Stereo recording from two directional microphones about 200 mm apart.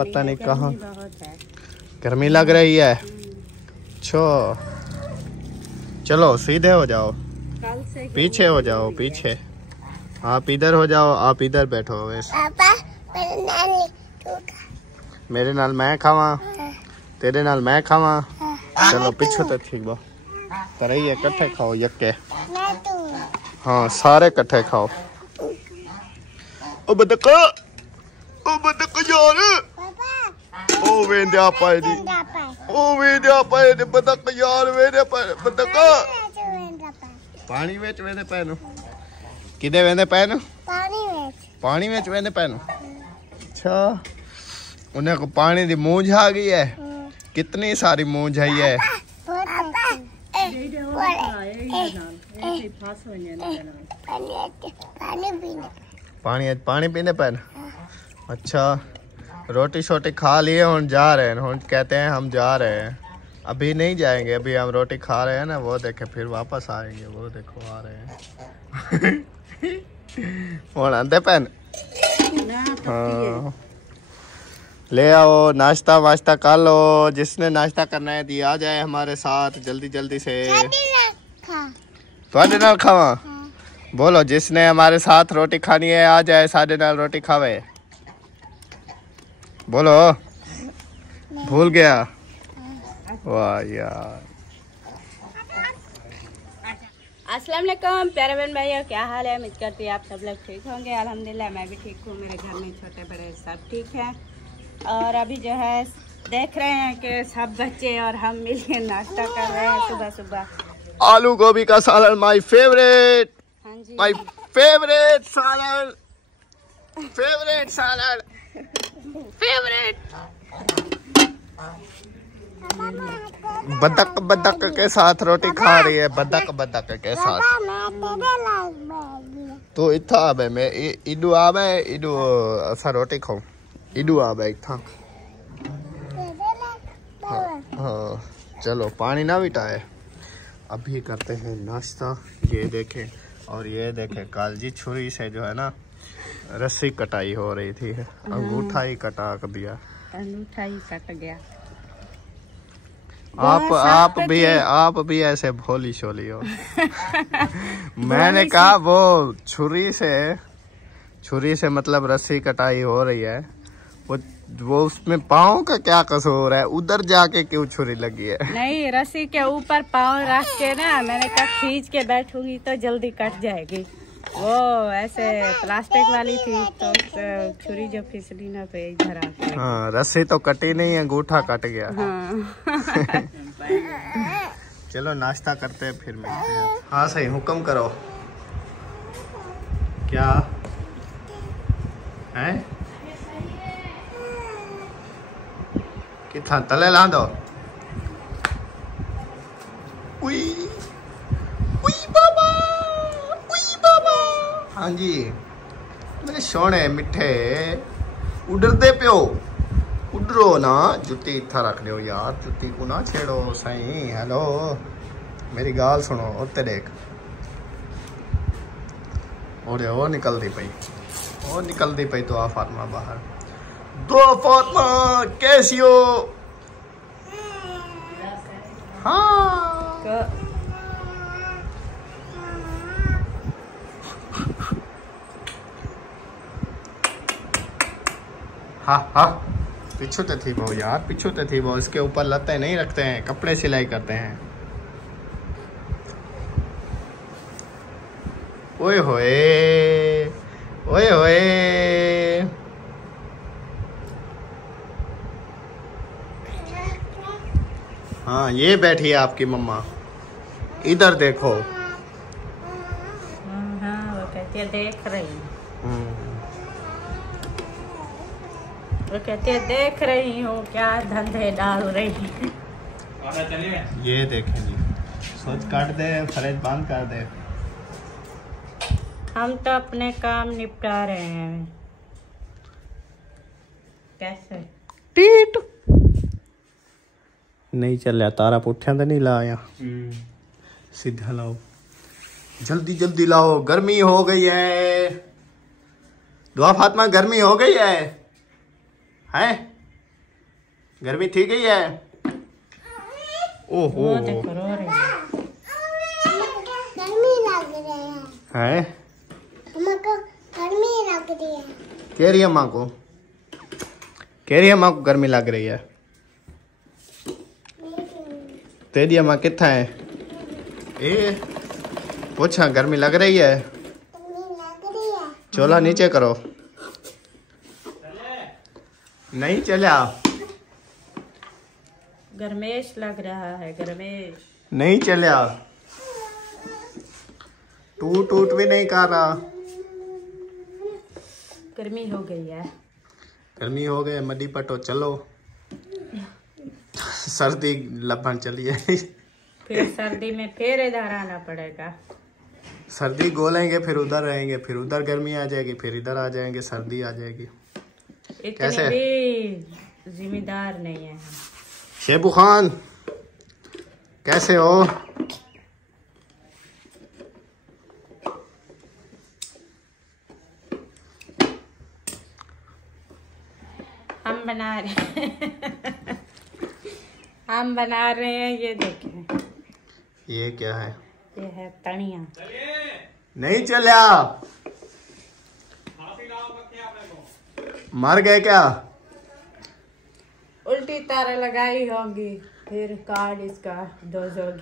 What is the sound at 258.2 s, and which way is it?
A man's voice, 5° left (ahead or behind).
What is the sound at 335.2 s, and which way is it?
Speech, 25° right (ahead or behind).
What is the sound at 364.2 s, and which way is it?
Speech, 20° right (ahead or behind).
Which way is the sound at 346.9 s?
20° right (ahead or behind).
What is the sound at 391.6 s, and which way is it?
Speech, 15° right (ahead or behind).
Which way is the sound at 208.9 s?
5° right (ahead or behind).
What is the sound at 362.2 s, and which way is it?
Speech, 20° right (ahead or behind).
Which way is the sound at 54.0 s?
5° right (ahead or behind).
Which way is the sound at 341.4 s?
5° right (ahead or behind).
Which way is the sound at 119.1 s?
15° right (ahead or behind).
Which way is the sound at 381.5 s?
Centre (ahead or behind).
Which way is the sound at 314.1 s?
5° right (ahead or behind).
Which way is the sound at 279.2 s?
5° right (ahead or behind).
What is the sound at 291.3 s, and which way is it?
A man's voice, 5° right (ahead or behind).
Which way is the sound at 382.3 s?
20° right (ahead or behind).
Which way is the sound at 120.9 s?
20° right (ahead or behind).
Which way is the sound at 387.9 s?
20° right (ahead or behind).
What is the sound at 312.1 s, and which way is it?
A man's voice, 5° left (ahead or behind).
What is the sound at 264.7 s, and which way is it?
A woman's voice, 10° left (ahead or behind).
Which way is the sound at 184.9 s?
15° right (ahead or behind).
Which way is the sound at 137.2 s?
15° right (ahead or behind).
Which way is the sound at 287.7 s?
15° right (ahead or behind).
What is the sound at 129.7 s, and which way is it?
Speech, centre (ahead or behind).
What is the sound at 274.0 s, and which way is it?
A woman's voice, 10° left (ahead or behind).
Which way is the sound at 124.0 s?
10° right (ahead or behind).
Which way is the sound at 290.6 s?
20° right (ahead or behind).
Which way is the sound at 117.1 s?
Centre (ahead or behind).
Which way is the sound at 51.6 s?
Centre (ahead or behind).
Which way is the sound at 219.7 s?
25° right (ahead or behind).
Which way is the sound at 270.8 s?
15° left (ahead or behind).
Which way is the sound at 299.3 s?
5° right (ahead or behind).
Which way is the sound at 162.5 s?
10° right (ahead or behind).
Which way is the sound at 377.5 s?
15° right (ahead or behind).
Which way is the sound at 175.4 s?
20° left (ahead or behind).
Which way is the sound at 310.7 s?
25° right (ahead or behind).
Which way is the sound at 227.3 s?
Centre (ahead or behind).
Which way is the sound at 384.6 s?
40° right (ahead or behind).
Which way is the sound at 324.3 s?
15° right (ahead or behind).